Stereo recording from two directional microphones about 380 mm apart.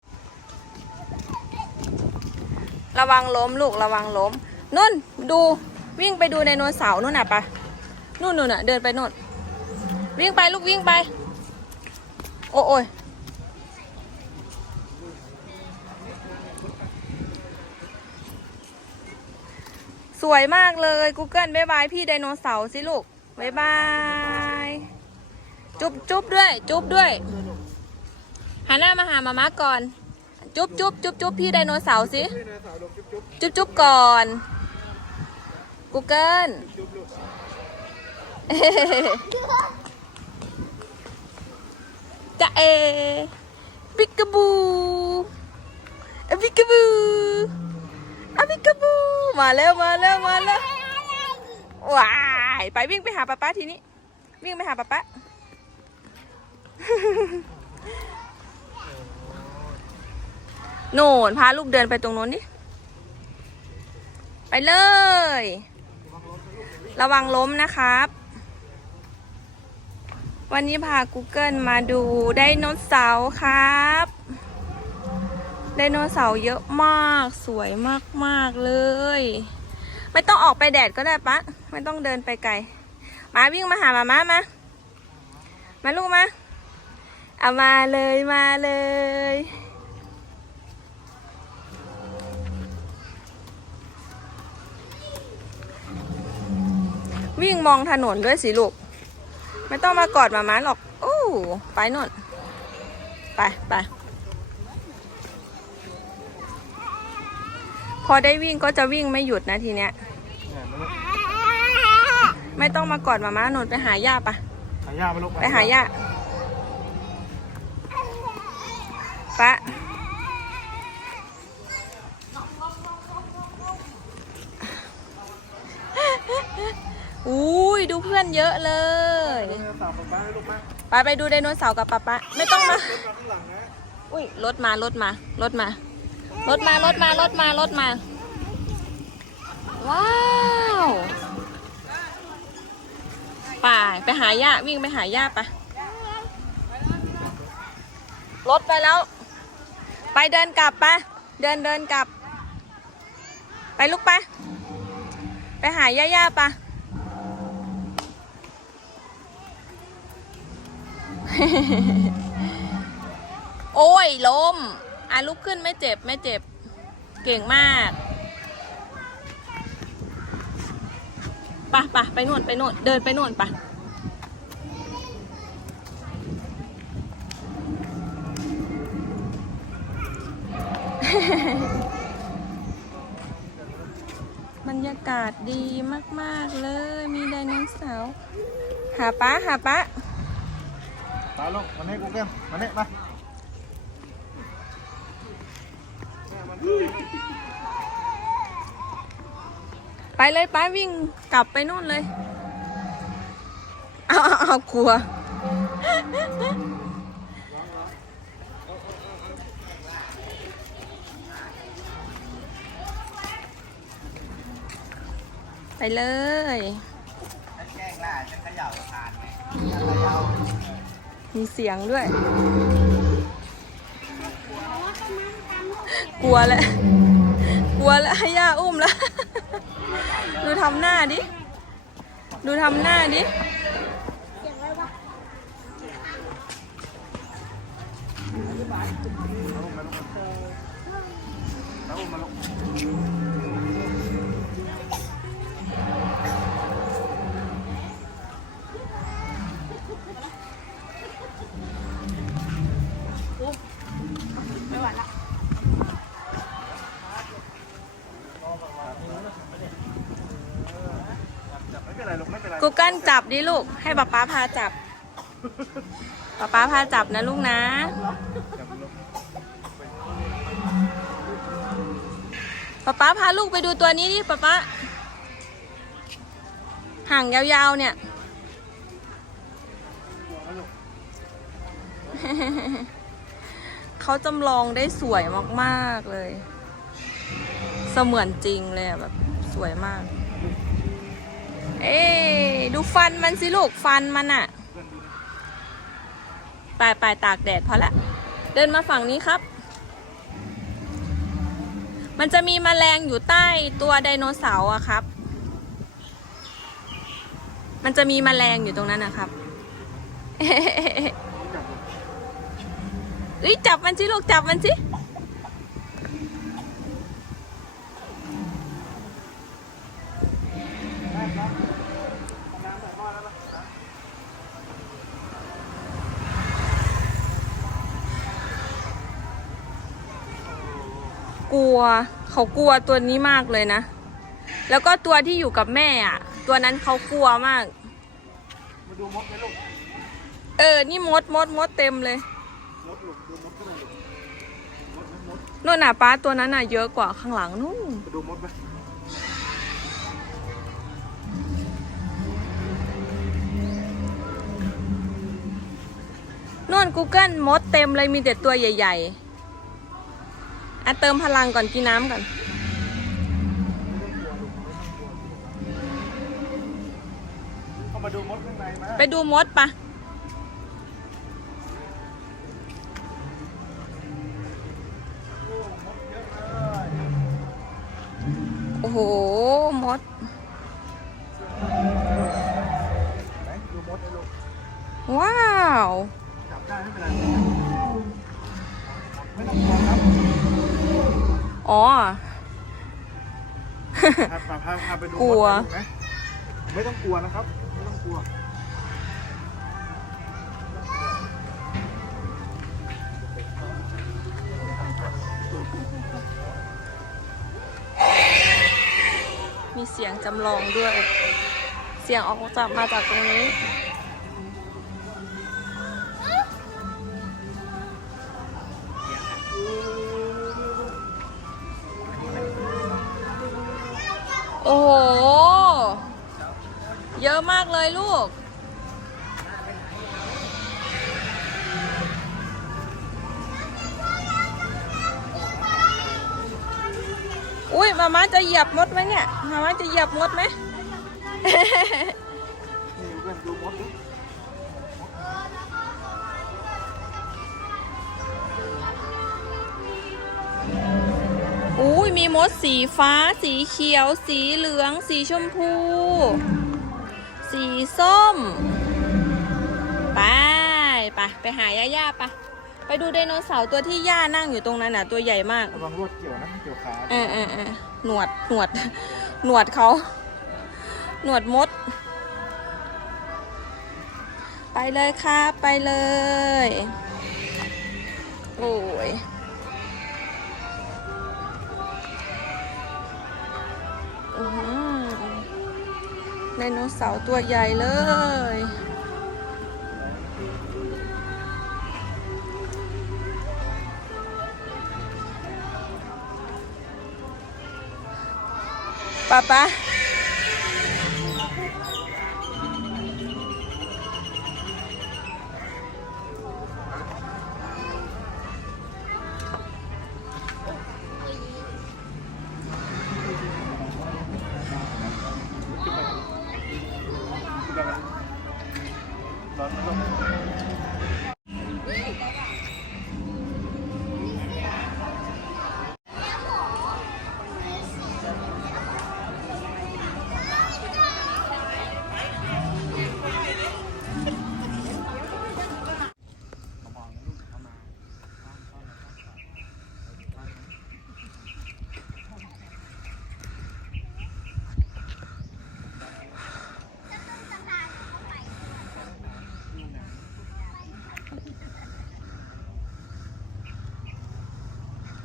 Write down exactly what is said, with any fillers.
ระวังล้มลูกระวังล้มนุ่นดูวิ่งไปดูไดโนเสาร์นู่นน่ะปะนู่นนู่นน่ะเดินไปนู่นวิ่งไปลูกวิ่งไปโอ้ยสวยมากเลย Google บ๊ายบายพี่ไดโนเสาร์สิลูกบ๊ายบายจุ๊บจุ๊บด้วยจุ๊บด้วยหันหน้ามาหามาม่าก่อนจุ๊บจุ๊บจุ๊บจุ๊บพี่ไดโนเสาร์สิจุ๊บจุ๊บก่อน Google จะเอปิกาบูปิกาบูอะปิกาบูมาแล้วมาแล้วมาแล้วว้ายไปวิ่งไปหาป๊าป๊าทีนี้วิ่งไปหาป๊าป๊าโน่นพาลูกเดินไปตรงโน้นดิไปเลยระวังล้มนะครับวันนี้พา Google มาดูไดโนเสาร์ครับไดโนเสาร์เยอะมากสวยมากๆเลยไม่ต้องออกไปแดดก็ได้ปะไม่ต้องเดินไปไกลมาวิ่งมาหามาม่ามามาลูกมาเอามาเลยมาเลยวิ่งมองถนนด้วยสิลูกไม่ต้องมากอดมาม่าหรอกโอ้ไปโน่นไปไปพอได้วิ่งก็จะวิ่งไม่หยุดนะทีเนี้ยไม่ต้องมากอดมาม่าโน่นไปหาย่าปะหาย่าไปลูกไปหาย่าปะอุ้ยดูเพื่อนเยอะเลยไปไปดูไดโนเสาร์กับป๊าป๊าไม่ต้องมาอุ้ยรถมารถมารถมารถมารถมารถมารถมาว้าวไปไปหาย่าวิ่งไปหาย่าปะรถไปแล้วไปเดินกลับปะเดินเดินกลับไปลูกปะไปหาย่าย่าปะโอ้ยล้มอ่ะลุกขึ้นไม่เจ็บไม่เจ็บเก่งมากปะปะไปนู่นไปนู่นเดินไปนู่นปะบรรยากาศดีมากๆเลยมีไดโนเสาร์หาป๊าหาป๊ามาลูกมาเนี่ยกูเกิลมาเนี่ยมาไปเลยป้าวิ่งกลับไปนู่นเลยเอาเอากลัวไปเลยมีเสียงด้วยกลัวแล้วกลัวแล้วให้ย่าอุ้มแล้วดูทำหน้าดิดูทำหน้าดิไม่ไหวละกูกั้นจับดิลูกให้ป๊าป๊าพาจับป๊าป๊าพาจับนะลูกนะป๊าป๊าพาลูกไปดูตัวนี้ดิป๊าป๊าห่างยาวๆเนี่ย เขาจำลองได้สวยมากๆเลยเสมือนจริงเลยอะแบบสวยมากเอ๊ดูฟันมันสิลูกฟันมันอะปลายปลายตากแดดพอละเดินมาฝั่งนี้ครับมันจะมีแมลงอยู่ใต้ตัวไดโนเสาร์อะครับมันจะมีแมลงอยู่ตรงนั้นนะครับเฮ้ยจับมันสิลูกจับมันสิกลัวเขากลัวตัวนี้มากเลยนะแล้วก็ตัวที่อยู่กับแม่อ่ะตัวนั้นเขากลัวมากมาดูมดไหมลูกเออนี่มดมดมดเต็มเลยมดลูกดูมดขึ้นมาลูกมดมดนู่นน่ะป้าตัวนั้นน่ะเยอะกว่าข้างหลังนู่นมาดูมดไหมนู่น Google มดเต็มเลยมีแต่ตัวใหญ่ๆอ่ะเติมพลังก่อนกินน้ำก่อนมาดูมดข้างในไหมไปดูมดปะโอ้โหมดว้าวจับได้ไม่เป็นไรไม่ต้องกลัวครับอ๋อพาพาพาไปดูกลัวไม่ต้องกลัวนะครับไม่ต้องกลัวมีเสียงจำลองด้วยเสียงออกจากมาจากตรงนี้โอ้โหเยอะมากเลยลูกอุ้ยมาม่าจะเหยียบมดไหมเนี่ยมาม่าจะเหยียบมดไหมอุ้ยมีมดสีฟ้าสีเขียวสีเหลืองสีชมพูสีส้มไปไปไปหาย่าๆไปไปดูไดโนเสาร์ตัวที่ย่านั่งอยู่ตรงนั้นน่ะตัวใหญ่มากระวังลวดเกี่ยวนะเกี่ยวขาเออเออเออหนวดหนวดหนวดเขาหนวดมดไปเลยครับไปเลยโอ้ยไดโนเสาร์ตัวใหญ่เลยป๊าป๊า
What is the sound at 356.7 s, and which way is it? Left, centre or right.
Speech, centre.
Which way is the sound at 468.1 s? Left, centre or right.
Centre.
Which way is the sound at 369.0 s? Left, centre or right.
Centre.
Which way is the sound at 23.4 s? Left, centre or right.
Centre.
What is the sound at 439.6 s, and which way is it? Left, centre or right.
A woman's voice, centre.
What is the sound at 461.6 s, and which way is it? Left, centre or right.
A woman's voice, centre.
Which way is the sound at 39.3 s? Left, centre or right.
Centre.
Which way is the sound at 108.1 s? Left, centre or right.
Centre.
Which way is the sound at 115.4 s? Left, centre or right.
Centre.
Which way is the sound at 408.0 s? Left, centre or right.
Left.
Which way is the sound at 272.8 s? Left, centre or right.
Centre.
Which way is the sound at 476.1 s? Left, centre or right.
Left.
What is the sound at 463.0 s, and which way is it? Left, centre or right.
Speech, left.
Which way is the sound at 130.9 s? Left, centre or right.
Centre.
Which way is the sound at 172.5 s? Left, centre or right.
Centre.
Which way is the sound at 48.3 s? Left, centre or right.
Centre.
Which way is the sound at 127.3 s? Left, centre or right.
Centre.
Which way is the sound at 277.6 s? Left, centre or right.
Centre.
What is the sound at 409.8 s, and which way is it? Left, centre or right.
Speech, centre.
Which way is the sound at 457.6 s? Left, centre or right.
Centre.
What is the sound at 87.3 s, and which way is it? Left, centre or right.
Speech, centre.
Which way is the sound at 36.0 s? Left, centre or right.
Centre.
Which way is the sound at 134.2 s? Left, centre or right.
Centre.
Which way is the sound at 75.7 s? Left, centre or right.
Centre.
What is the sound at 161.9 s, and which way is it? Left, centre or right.
Music, centre.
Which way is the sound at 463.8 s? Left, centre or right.
Centre.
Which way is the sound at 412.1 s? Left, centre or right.
Centre.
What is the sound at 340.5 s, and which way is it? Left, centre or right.
Speech, centre.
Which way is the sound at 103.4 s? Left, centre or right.
Centre.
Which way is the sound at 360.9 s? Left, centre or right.
Centre.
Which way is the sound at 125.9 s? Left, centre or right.
Centre.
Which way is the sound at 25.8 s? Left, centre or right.
Centre.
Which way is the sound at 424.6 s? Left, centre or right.
Centre.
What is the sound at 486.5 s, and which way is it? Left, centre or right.
A woman's voice, centre.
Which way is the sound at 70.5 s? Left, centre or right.
Centre.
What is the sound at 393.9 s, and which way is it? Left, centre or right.
Speech, centre.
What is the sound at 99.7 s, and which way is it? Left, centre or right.
Speech, centre.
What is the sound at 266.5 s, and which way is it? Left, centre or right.
A woman's voice, centre.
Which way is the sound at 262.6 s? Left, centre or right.
Centre.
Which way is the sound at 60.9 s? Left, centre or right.
Centre.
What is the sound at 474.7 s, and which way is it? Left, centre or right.
Music, centre.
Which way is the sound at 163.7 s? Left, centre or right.
Centre.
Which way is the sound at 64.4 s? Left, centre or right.
Centre.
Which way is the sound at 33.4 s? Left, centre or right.
Centre.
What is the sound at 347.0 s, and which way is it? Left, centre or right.
Speech, centre.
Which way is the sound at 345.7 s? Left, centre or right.
Centre.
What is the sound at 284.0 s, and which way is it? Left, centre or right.
Speech, centre.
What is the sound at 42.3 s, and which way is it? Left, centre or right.
Speech, centre.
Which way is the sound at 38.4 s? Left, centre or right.
Centre.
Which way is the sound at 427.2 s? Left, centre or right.
Centre.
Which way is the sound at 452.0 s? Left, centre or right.
Centre.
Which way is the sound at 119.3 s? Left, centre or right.
Centre.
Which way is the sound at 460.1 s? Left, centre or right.
Centre.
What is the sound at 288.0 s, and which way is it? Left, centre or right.
Speech, centre.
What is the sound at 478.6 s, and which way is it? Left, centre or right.
Music, centre.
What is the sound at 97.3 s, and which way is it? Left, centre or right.
Speech, centre.